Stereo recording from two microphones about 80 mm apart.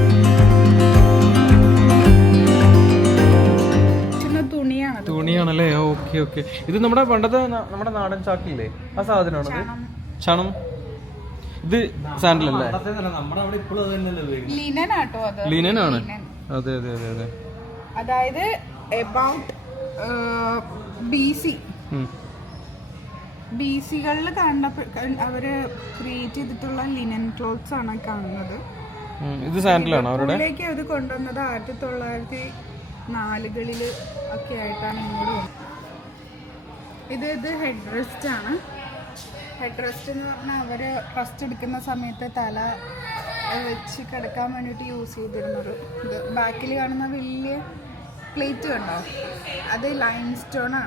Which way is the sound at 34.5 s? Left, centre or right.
Left.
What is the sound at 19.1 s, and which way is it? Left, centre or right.
A woman's voice, left.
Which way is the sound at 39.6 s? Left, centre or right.
Left.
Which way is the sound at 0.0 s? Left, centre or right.
Centre.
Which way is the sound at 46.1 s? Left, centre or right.
Left.